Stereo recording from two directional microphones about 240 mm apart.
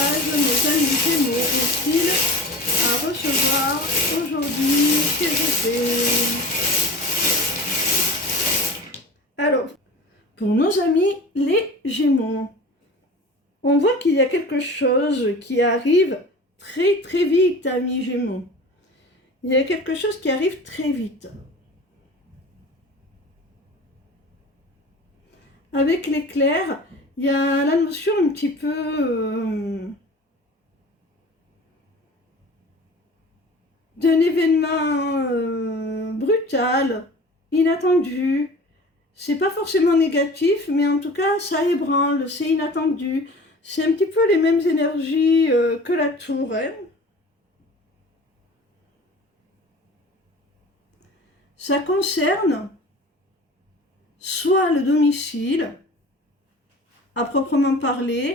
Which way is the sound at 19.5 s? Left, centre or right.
Left.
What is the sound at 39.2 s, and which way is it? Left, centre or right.
Speech, left.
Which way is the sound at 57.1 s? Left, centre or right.
Left.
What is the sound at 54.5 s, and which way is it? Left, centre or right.
Speech, left.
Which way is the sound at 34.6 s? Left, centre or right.
Left.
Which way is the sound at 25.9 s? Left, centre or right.
Left.